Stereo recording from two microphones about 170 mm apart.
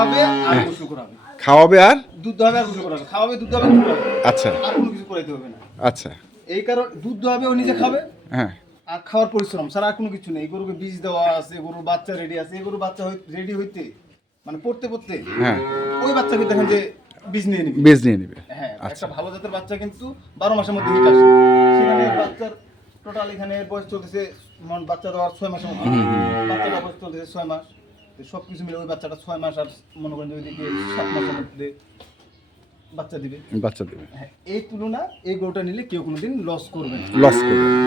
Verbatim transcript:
খাওয়াবে আর দুধ হবে আর গোসল করাবে, খাওয়াবে দুধ হবে আচ্ছা, আর কোনো কিছু করাইতে হবে না আচ্ছা। এই কারণে দুধ হবে ও নিজে খাবে, হ্যাঁ, আর খাওয়ার পরিশ্রম ছাড়া আর কোনো কিছু নেই। গরুকে বীজ দেওয়া আছে, গরুর বাচ্চা রেডি আছে, এই গরুর বাচ্চা রেডি হইতে মানে পড়তে পড়তে হ্যাঁ ওই বাচ্চাকে দেখেন যে বীজ নিয়ে নিবে, বীজ নিয়ে নিবে, হ্যাঁ। একটা ভালো জাতের বাচ্চা কিন্তু বারো মাসের মধ্যে হিট আসে, সেখানে বাচ্চার টোটাল এখানে বয়স চলতেছে মন বাচ্চা দেওয়ার ছয় মাসের মধ্যে, বাচ্চাটা বয়স চলতেছে ছয় মাস, সব কিছু মিলে ওই বাচ্চাটা ছয় মাস আর মনে করেন ওইদিকে সাত মাসের মধ্যে বাচ্চা দিবে, বাচ্চা দিবে, হ্যাঁ। এই তুলনা এই গরুটা নিলে কেউ কোনোদিন লস করবে না, লস করবে।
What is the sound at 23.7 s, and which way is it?
Speech, 20° left (ahead or behind).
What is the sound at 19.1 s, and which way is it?
Speech, 30° left (ahead or behind).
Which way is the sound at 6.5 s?
20° left (ahead or behind).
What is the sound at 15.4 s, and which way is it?
A man's voice, 5° left (ahead or behind).